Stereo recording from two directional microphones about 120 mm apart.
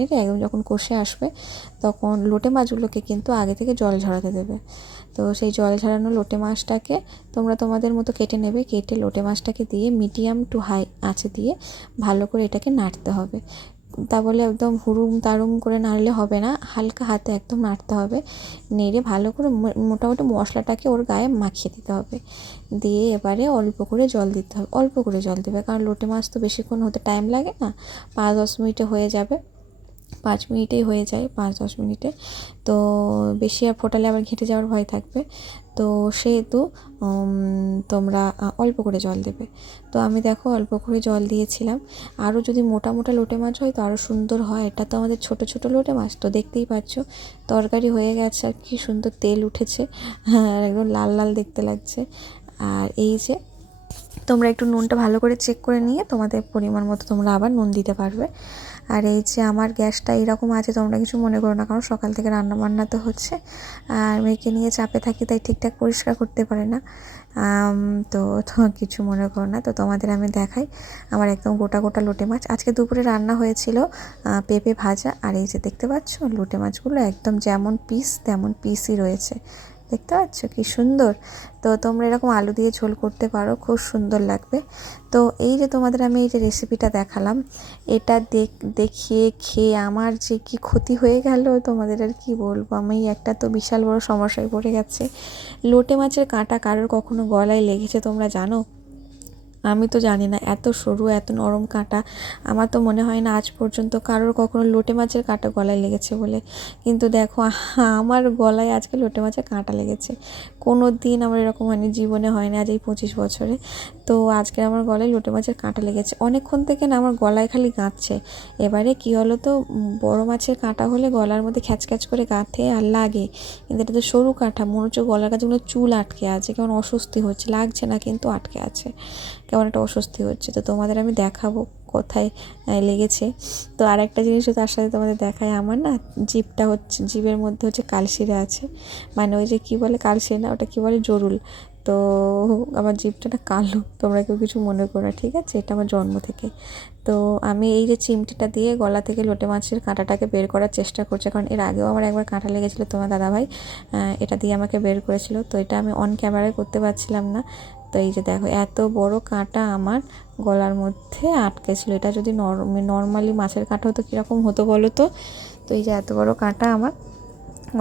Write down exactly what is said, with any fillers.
একদম যখন কষে আসবে তখন লোটে মাছগুলোকে কিন্তু আগে থেকে জল ঝরাতে দেবে। তো সেই জল ঝরানো লোটে মাছটাকে তোমরা তোমাদের মতো কেটে নেবে। কেটে লোটে মাছটাকে দিয়ে মিডিয়াম টু হাই আঁচে দিয়ে ভালো করে এটাকে নাড়তে হবে। তা বলে একদম হুড়ুম তাড়ুম করে নাড়লে হবে না, হালকা হাতে একদম নাড়তে হবে। নেড়ে ভালো করে মোটামুটি মশলাটাকে ওর গায়ে মাখিয়ে দিতে হবে। দিয়ে এবারে অল্প করে জল দিতে হবে, অল্প করে জল দেবে, কারণ লোটে মাছ তো বেশিক্ষণ হতে টাইম লাগে না, পাঁচ দশ মিনিটে হয়ে যাবে, পাঁচ মিনিটেই হয়ে যায়, পাঁচ দশ মিনিটে। তো বেশি আর ফোটালে আবার ঘেঁটে যাওয়ার ভয় থাকবে, তো সেহেতু তোমরা অল্প করে জল দেবে। তো আমি দেখো অল্প করে জল দিয়েছিলাম। আরও যদি মোটা মোটা লোটে মাছ হয় তো আরও সুন্দর হয়। এটা তো আমাদের ছোট ছোট লোটে মাছ, তো দেখতেই পাচ্ছ তরকারি হয়ে গেছে আর কি সুন্দর তেল উঠেছে, আর একদম লাল লাল দেখতে লাগছে। আর এই যে তোমরা একটু নুনটা ভালো করে চেক করে নিয়ে তোমাদের পরিমাণ মতো তোমরা আবার নুন দিতে পারবে। আর এই যে আমার গ্যাসটা এরকম আছে, তোমরা কিছু মনে করো না, কারণ সকাল থেকে রান্না বান্না তো হচ্ছে, আর মেয়েকে নিয়ে চাপে থাকি তাই ঠিকঠাক পরিষ্কার করতে পারে না। তো তো কিছু মনে করো না। তো তোমাদের আমি দেখাই আমার একদম গোটা গোটা লোটে মাছ। আজকে দুপুরে রান্না হয়েছিল পেঁপে ভাজা, আর এই যে দেখতে পাচ্ছ লোটে মাছগুলো একদম যেমন পিস তেমন পিসই রয়েছে, দেখতে পাচ্ছ কি সুন্দর। তো তোমরা এরকম আলু দিয়ে ঝোল করতে পারো, খুব সুন্দর লাগবে। তো এই যে তোমাদের আমি এই যে রেসিপিটা দেখালাম, এটা দেখ দেখিয়ে খেয়ে আমার যে কি ক্ষতি হয়ে গেল তোমাদের আর কি বলবো। আমি একটা তো বিশাল বড় সমস্যায় পড়ে গেছে। লোটে মাছের কাঁটা কারোর কখনো গলায় লেগেছে তোমরা জানো? আমি তো জানি না, এত সরু এত নরম কাঁটা, আমার তো মনে হয় না আজ পর্যন্ত কারোর কখনো লোটে মাছের কাঁটা গলায় লেগেছে বলে। কিন্তু দেখো আমার গলায় আজকে লোটে মাছের কাঁটা লেগেছে। কোনো দিন আমার এরকম হয়নি, জীবনে হয়নি আজ এই পঁচিশ বছরে। তো আজকে আমার গলায় লোটে মাছের কাঁটা লেগেছে অনেকক্ষণ থেকে না, আমার গলায় খালি গাঁথছে। এবারে কী হলো, তো বড় মাছের কাঁটা হলে গলার মধ্যে খ্যাচ খ্যাচ করে গাঁথে আর লাগে, কিন্তু এটা তো সরু কাঁটা, মনে হচ্ছে গলার কাছে কোনো চুল আটকে আছে, কেমন অস্বস্তি হচ্ছে, লাগছে না কিন্তু আটকে আছে, কেমন একটা অস্বস্তি হচ্ছে। তো তোমাদের আমি দেখাবো কোথায় লেগেছে। তো আর একটা জিনিসও তার সাথে তোমাদের দেখায়, আমার না জিভটা হচ্ছে, জিভের মধ্যে হচ্ছে কালশিরা আছে, মানে ওই যে কী বলে কালশিরা না, ওটা কী বলে জরুল। তো আমার জিভটা না কালো, তোমরা কেউ কিছু মনে করো না, ঠিক আছে, এটা আমার জন্ম থেকে। তো আমি এই যে চিমটিটা দিয়ে গলা থেকে লোটে মাছের কাঁটাটাকে বের করার চেষ্টা করছি, কারণ এর আগেও আমার একবার কাঁটা লেগেছিলো, তোমার দাদাভাই এটা দিয়ে আমাকে বের করেছিল। তো এটা আমি অন ক্যামেরায় করতে পারছিলাম না। তো এই যে দেখো এত বড় কাঁটা আমার গলার মধ্যে আটকে ছিল। এটা যদি নর্মালি মাছের কাঁটা হতো কীরকম হতো বলো তো? তো এই যে এত বড় কাঁটা আমার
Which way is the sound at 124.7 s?
40° right (ahead or behind).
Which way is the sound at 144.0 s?
40° right (ahead or behind).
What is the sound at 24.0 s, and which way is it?
A woman's voice, 40° right (ahead or behind).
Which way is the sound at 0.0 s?
45° right (ahead or behind).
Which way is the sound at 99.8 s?
45° right (ahead or behind).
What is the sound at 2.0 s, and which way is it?
A woman's voice, 30° right (ahead or behind).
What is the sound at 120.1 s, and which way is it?
Speech, 45° right (ahead or behind).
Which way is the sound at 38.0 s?
50° right (ahead or behind).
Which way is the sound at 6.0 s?
30° right (ahead or behind).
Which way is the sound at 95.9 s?
45° right (ahead or behind).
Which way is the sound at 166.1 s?
Centre (ahead or behind).